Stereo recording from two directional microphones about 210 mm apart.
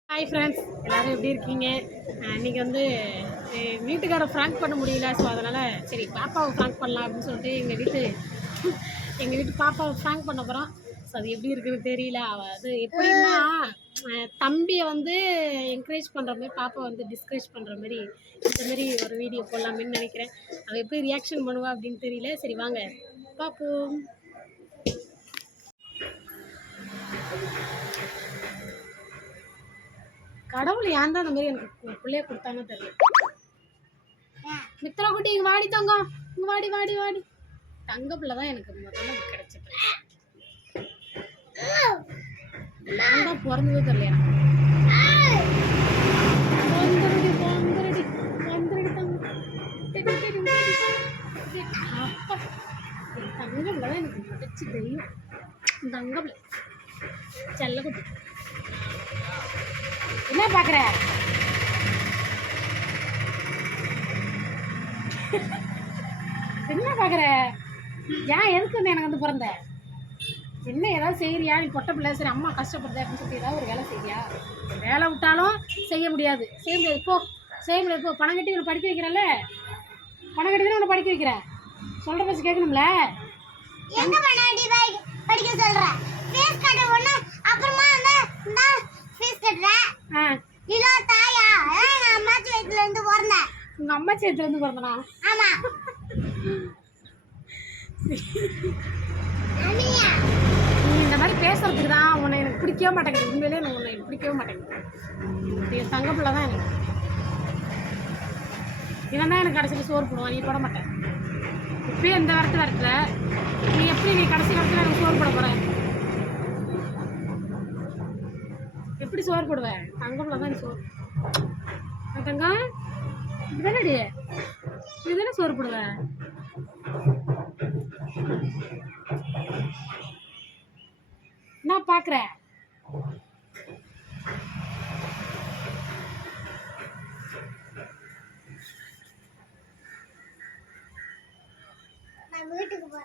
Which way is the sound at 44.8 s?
55° left (ahead or behind).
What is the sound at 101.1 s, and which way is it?
A woman's voice, 15° left (ahead or behind).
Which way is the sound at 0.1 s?
5° right (ahead or behind).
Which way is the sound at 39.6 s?
55° left (ahead or behind).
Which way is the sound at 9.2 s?
5° right (ahead or behind).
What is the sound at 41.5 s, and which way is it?
Babbling, 55° left (ahead or behind).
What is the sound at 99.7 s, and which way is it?
Children playing, 20° left (ahead or behind).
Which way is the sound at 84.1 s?
10° right (ahead or behind).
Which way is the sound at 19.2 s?
5° right (ahead or behind).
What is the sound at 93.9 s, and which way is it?
A woman's voice, 10° left (ahead or behind).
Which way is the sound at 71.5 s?
15° left (ahead or behind).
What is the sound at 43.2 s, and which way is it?
A woman's voice, 15° left (ahead or behind).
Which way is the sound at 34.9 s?
20° left (ahead or behind).